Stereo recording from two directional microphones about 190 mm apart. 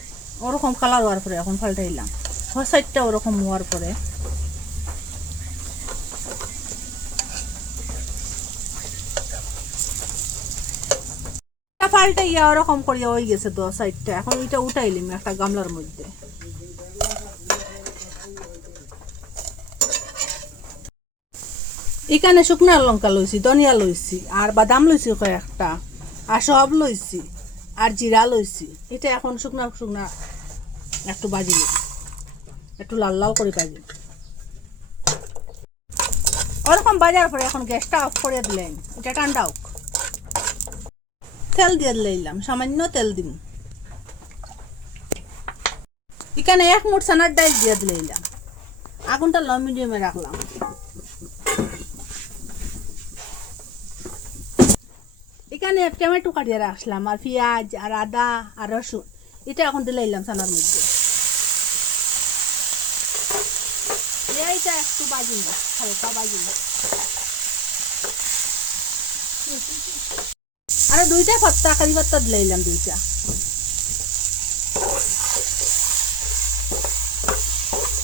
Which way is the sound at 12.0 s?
5° left (ahead or behind).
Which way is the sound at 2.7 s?
10° left (ahead or behind).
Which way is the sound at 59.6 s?
Centre (ahead or behind).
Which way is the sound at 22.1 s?
20° left (ahead or behind).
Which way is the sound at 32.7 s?
25° left (ahead or behind).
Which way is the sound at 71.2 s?
25° left (ahead or behind).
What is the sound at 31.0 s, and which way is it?
Speech, 25° left (ahead or behind).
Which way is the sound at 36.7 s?
5° left (ahead or behind).